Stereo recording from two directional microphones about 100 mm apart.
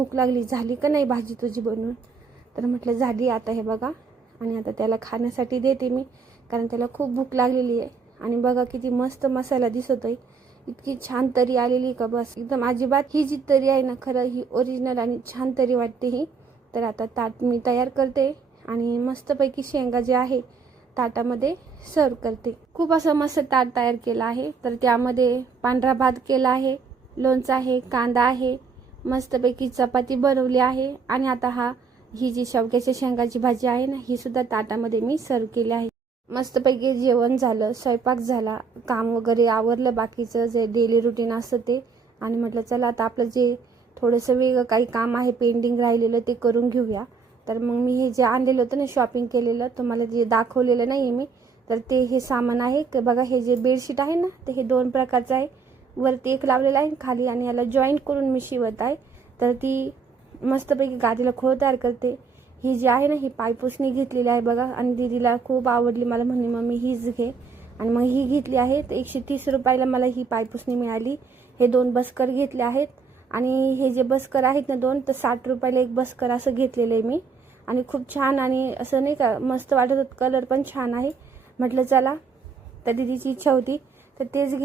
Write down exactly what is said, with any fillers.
भूक लागली, झाली का नाही भाजी तुझी बनवून? तर म्हटलं झाली आता, हे बघा. आणि आता त्याला खाण्यासाठी देते मी, कारण त्याला खूप भूक लागलेली आहे. आणि बघा किती मस्त मसाला दिसत आहे, इतकी छान तरी आलेली का बस एकदम अजिबात. ही जी तरी आहे ना खरं ही ओरिजिनल आणि छान तरी वाटते ही. तर आता ताट मी तयार करते आणि मस्तपैकी शेंगा जे आहे ताटामध्ये सर्व करते. खूप असं मस्त ताट तयार केलं आहे. तर त्यामध्ये पांढरा भात केला आहे, लोणचं आहे, कांदा आहे, मस्तपैकी चपाती बनवली आहे. आणि आता हा ही जी शेवग्याच्या शेंगाची भाजी आहे ना ही सुद्धा ताटामध्ये मी सर्व केली आहे. मस्तपैकी जेवण झालं, स्वयंपाक झाला, काम वगैरे आवरलं बाकीचं जे डेली रुटीन असतं ते. आणि म्हटलं चला आता आपलं जे थोडंसं वेगळं काही काम आहे पेंडिंग राहिलेलं ते करून घेऊया. तर मग मी हे जे आणलेलं होतं ना शॉपिंग केलेलं तुम्हाला जे दाखवलेलं नाही आहे मी, तर ते हे सामान आहे. तर बघा हे जे बेडशीट आहे ना ते हे दोन प्रकारचं आहे, वरती एक लावलेलं आहे खाली, आणि याला जॉईंट करून मी शिवत आहे. तर ती मस्तपैकी गादीला खोळ तयार करते. ही जी आहे ना ही पायपुसणी घेतलेली आहे बघा, आणि दीदीला खूप आवडली, मला म्हणे मम्मी हीच घे, आणि मग ही घेतली आहे. तर एकशे तीस रुपयाला मला ही पायपुसणी मिळाली. हे दोन बस्कर घेतले आहेत, आणि हे जे बस्कर आहेत ना दोन तर साठ रुपयाला एक बस्कर असं घेतलेलं आहे मी. आणि खूप छान आणि असं नाही का मस्त वाटत होतं, कलर पण छान आहे. म्हटलं चला तर दीदीची इच्छा होती तर तेच घे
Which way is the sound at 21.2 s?
35° right (ahead or behind).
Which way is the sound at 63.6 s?
20° right (ahead or behind).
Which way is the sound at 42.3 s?
30° right (ahead or behind).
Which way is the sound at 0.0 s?
30° right (ahead or behind).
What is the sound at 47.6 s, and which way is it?
A woman's voice, 20° right (ahead or behind).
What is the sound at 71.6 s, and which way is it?
A woman's voice, 15° right (ahead or behind).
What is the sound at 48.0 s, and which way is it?
A woman's voice, 30° right (ahead or behind).